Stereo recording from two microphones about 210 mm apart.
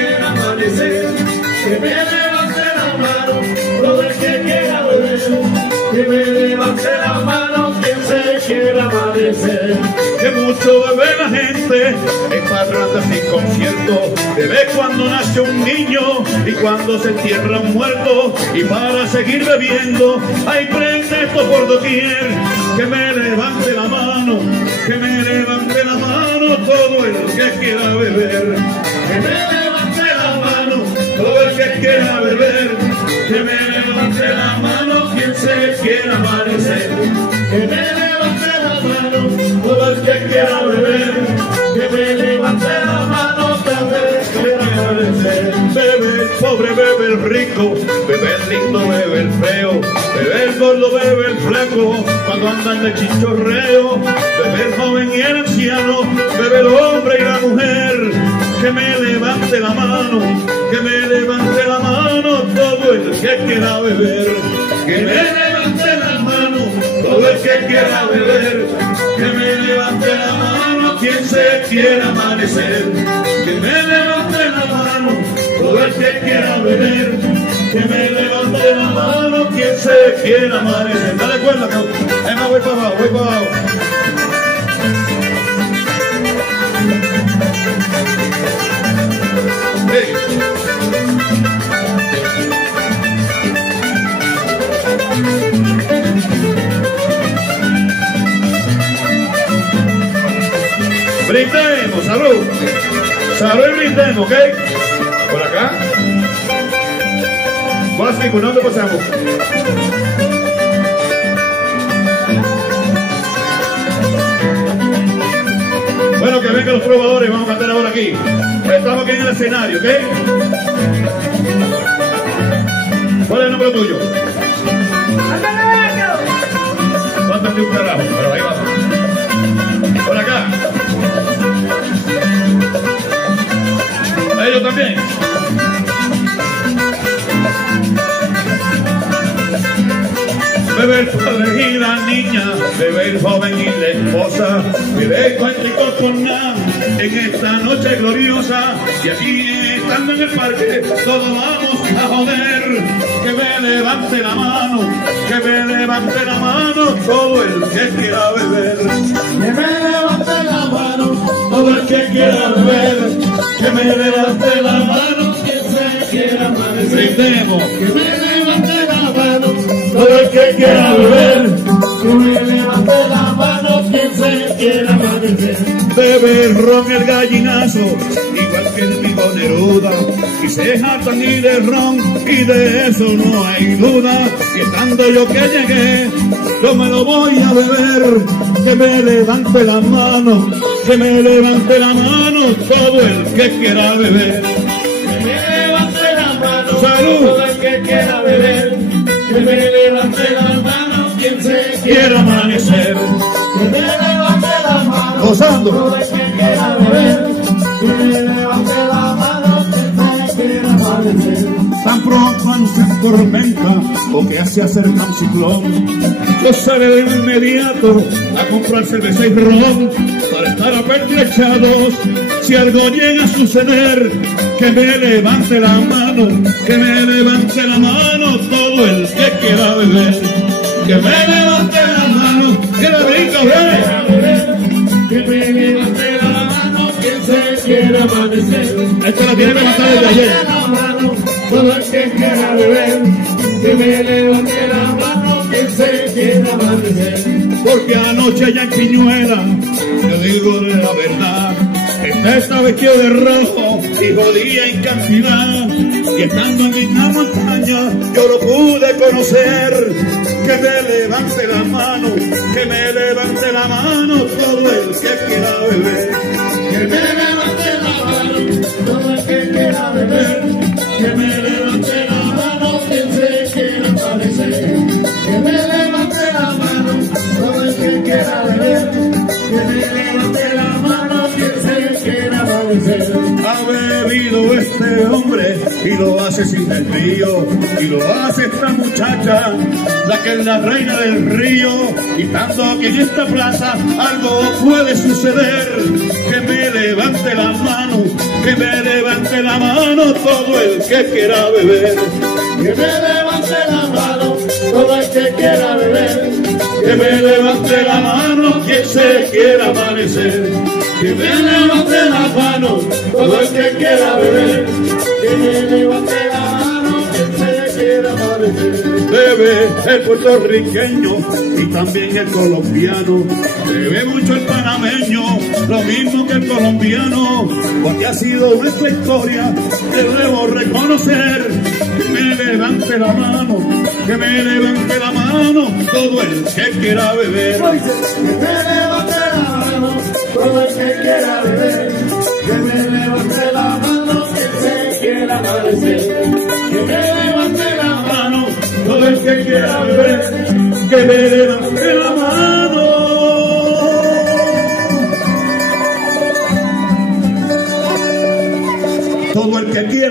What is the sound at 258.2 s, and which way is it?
Music, 15° right (ahead or behind).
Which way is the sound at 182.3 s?
45° right (ahead or behind).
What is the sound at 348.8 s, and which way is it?
Music, 10° left (ahead or behind).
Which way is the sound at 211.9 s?
15° right (ahead or behind).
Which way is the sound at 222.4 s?
60° right (ahead or behind).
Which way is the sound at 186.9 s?
20° right (ahead or behind).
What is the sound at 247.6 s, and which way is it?
Music, 50° right (ahead or behind).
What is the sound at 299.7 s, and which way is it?
Music, centre (ahead or behind).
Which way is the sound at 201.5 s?
50° right (ahead or behind).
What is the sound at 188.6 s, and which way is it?
A man's voice, 20° right (ahead or behind).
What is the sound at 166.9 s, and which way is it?
Speech, 55° right (ahead or behind).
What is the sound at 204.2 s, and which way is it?
Music, 15° right (ahead or behind).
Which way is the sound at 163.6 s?
15° right (ahead or behind).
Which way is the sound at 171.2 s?
20° right (ahead or behind).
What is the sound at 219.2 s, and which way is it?
Music, 55° right (ahead or behind).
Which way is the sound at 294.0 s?
5° right (ahead or behind).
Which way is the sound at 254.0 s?
50° right (ahead or behind).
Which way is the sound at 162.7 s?
25° right (ahead or behind).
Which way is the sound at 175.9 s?
50° right (ahead or behind).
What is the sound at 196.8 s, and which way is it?
Music, 55° right (ahead or behind).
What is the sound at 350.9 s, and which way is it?
Music, 10° left (ahead or behind).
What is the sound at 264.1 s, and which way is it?
Music, 15° right (ahead or behind).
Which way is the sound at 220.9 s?
55° right (ahead or behind).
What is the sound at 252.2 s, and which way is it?
Speech, 55° right (ahead or behind).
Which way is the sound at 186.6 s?
40° right (ahead or behind).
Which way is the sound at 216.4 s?
55° right (ahead or behind).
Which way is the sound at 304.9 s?
Centre (ahead or behind).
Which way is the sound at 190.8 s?
35° right (ahead or behind).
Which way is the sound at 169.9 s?
45° right (ahead or behind).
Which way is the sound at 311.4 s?
Centre (ahead or behind).